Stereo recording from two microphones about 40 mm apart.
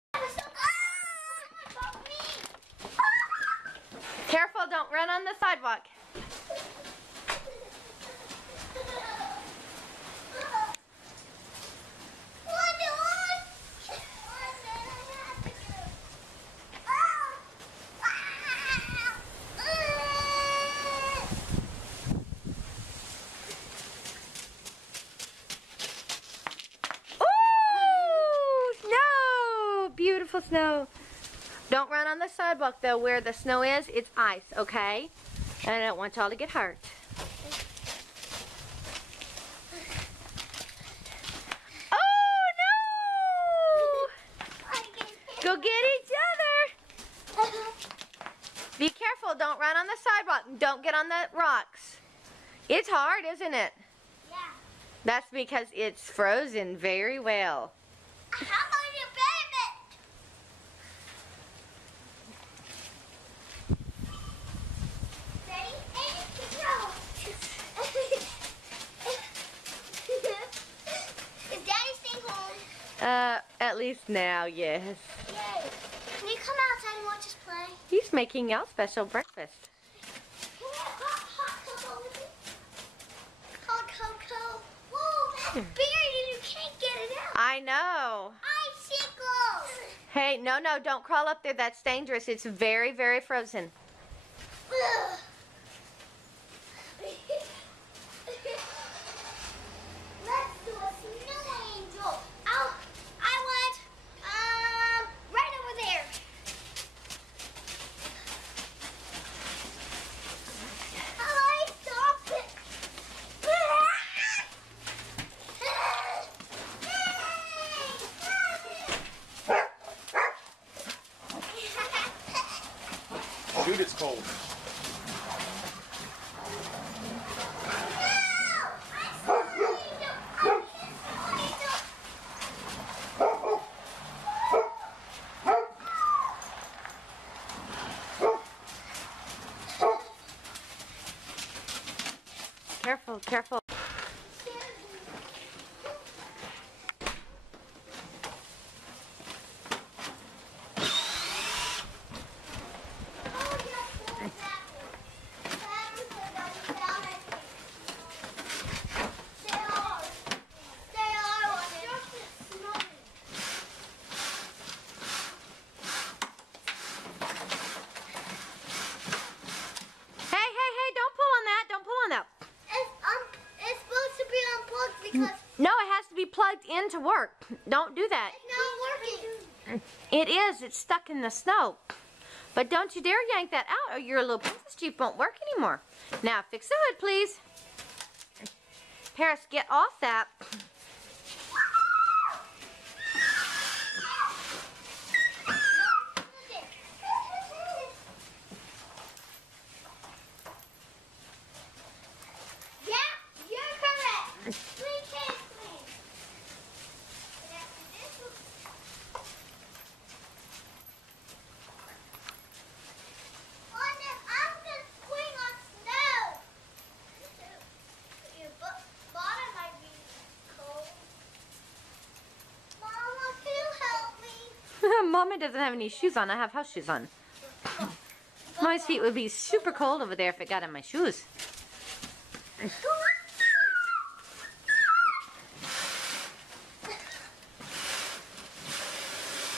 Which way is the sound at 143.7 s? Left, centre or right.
Left.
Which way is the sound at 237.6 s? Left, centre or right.
Centre.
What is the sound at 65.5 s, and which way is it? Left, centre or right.
Children playing, right.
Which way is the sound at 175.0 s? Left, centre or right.
Centre.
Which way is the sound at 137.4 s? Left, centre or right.
Right.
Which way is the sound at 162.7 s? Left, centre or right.
Centre.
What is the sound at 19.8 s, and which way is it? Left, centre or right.
Baby cry, centre.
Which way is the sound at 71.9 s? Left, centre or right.
Left.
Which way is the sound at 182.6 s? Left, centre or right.
Centre.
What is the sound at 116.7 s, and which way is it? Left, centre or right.
Cat, centre.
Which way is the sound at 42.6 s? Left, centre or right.
Left.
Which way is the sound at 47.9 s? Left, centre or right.
Centre.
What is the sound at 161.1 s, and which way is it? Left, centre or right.
Children playing, centre.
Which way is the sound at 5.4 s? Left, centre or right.
Centre.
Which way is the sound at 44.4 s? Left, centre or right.
Centre.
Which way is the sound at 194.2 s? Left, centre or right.
Centre.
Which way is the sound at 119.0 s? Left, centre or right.
Centre.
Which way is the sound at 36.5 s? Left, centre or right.
Centre.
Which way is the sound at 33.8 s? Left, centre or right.
Left.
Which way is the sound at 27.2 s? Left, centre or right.
Left.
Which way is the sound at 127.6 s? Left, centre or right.
Centre.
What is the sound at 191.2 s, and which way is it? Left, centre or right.
Dog, centre.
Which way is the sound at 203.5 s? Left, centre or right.
Right.